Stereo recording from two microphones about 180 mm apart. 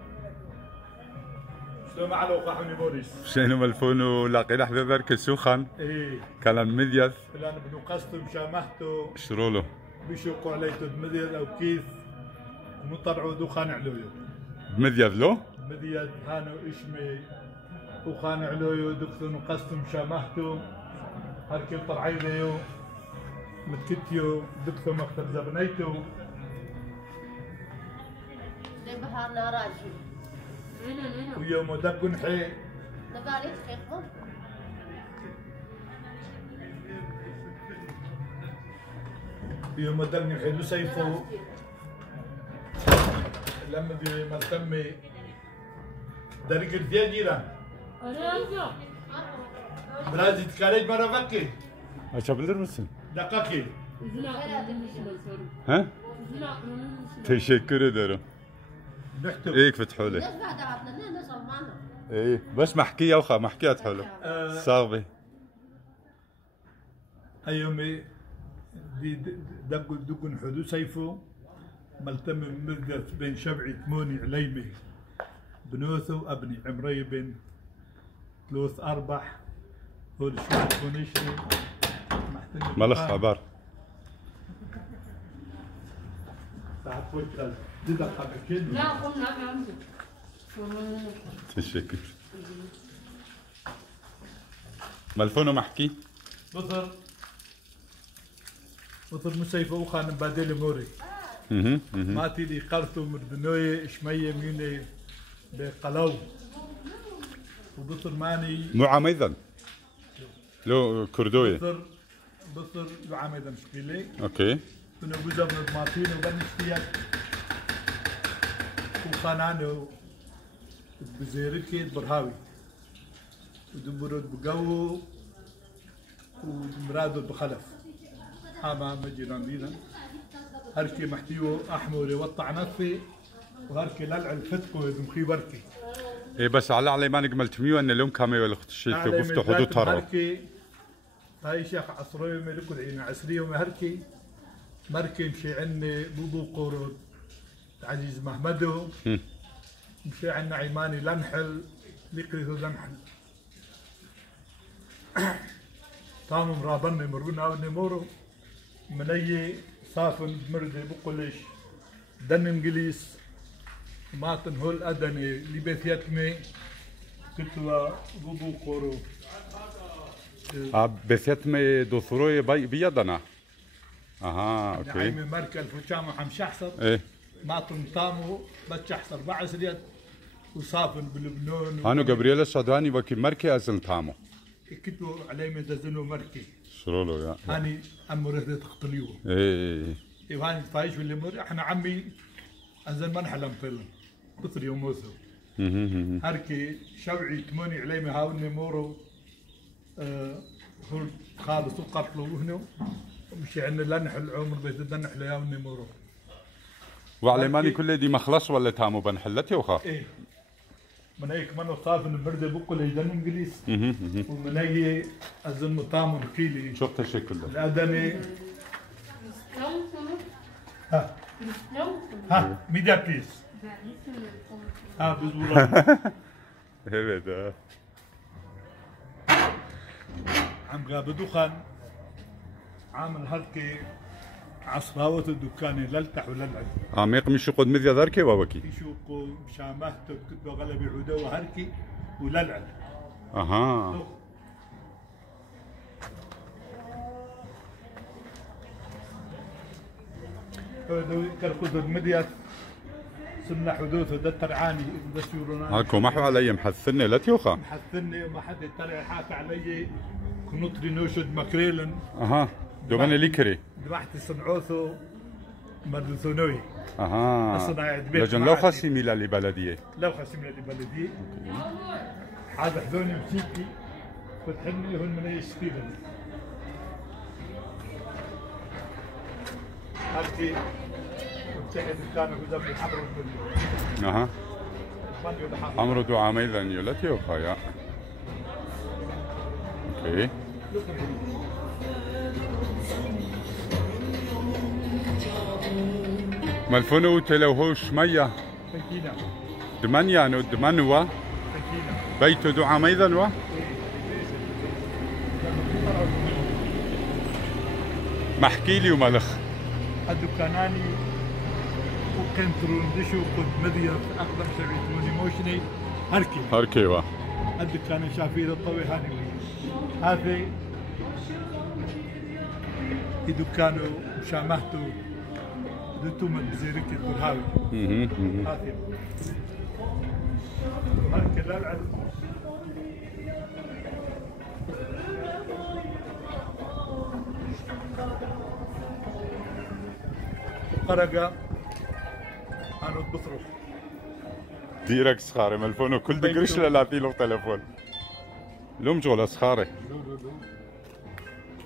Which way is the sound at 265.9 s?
15° left (ahead or behind).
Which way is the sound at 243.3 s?
5° left (ahead or behind).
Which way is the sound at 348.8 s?
5° left (ahead or behind).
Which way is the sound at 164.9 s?
15° left (ahead or behind).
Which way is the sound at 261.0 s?
25° left (ahead or behind).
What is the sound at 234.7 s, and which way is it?
A man's voice, 25° left (ahead or behind).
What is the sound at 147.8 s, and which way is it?
Speech, 20° left (ahead or behind).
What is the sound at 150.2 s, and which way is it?
A man's voice, 15° left (ahead or behind).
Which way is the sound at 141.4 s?
20° left (ahead or behind).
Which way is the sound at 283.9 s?
10° left (ahead or behind).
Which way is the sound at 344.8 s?
5° left (ahead or behind).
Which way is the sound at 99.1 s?
5° left (ahead or behind).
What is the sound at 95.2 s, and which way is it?
Speech, 10° right (ahead or behind).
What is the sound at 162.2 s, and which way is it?
A man's voice, 15° left (ahead or behind).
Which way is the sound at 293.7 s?
60° left (ahead or behind).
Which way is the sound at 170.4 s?
5° left (ahead or behind).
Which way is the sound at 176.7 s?
Centre (ahead or behind).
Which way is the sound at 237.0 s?
5° left (ahead or behind).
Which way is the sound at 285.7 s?
10° left (ahead or behind).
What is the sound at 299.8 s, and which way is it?
Speech, 10° left (ahead or behind).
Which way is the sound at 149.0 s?
5° left (ahead or behind).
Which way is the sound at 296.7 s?
5° left (ahead or behind).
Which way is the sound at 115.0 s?
65° left (ahead or behind).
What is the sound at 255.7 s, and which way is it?
A man's voice, 10° left (ahead or behind).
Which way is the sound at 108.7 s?
Centre (ahead or behind).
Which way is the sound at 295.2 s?
50° left (ahead or behind).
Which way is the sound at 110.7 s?
Centre (ahead or behind).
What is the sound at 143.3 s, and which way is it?
A man's voice, 20° left (ahead or behind).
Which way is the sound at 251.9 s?
15° left (ahead or behind).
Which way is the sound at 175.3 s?
15° left (ahead or behind).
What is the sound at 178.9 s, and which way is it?
A man's voice, 15° left (ahead or behind).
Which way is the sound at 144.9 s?
20° left (ahead or behind).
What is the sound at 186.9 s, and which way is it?
Speech, centre (ahead or behind).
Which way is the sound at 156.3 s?
15° left (ahead or behind).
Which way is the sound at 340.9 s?
20° left (ahead or behind).